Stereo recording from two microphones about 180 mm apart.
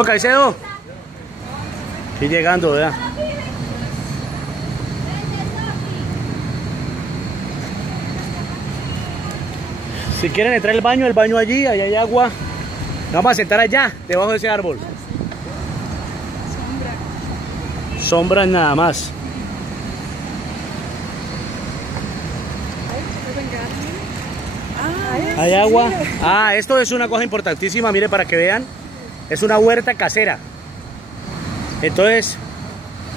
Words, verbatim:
Caicedo. Estoy llegando, ¿verdad? Si quieren entrar al baño, el baño allí, allá hay agua. Nos vamos a sentar allá, debajo de ese árbol. Sombra. Sombra nada más. Hay agua. Ah, esto es una cosa importantísima, mire, para que vean. Es una huerta casera. Entonces,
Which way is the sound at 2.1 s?
15° left (ahead or behind).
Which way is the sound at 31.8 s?
25° left (ahead or behind).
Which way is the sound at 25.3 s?
30° left (ahead or behind).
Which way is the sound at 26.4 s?
15° left (ahead or behind).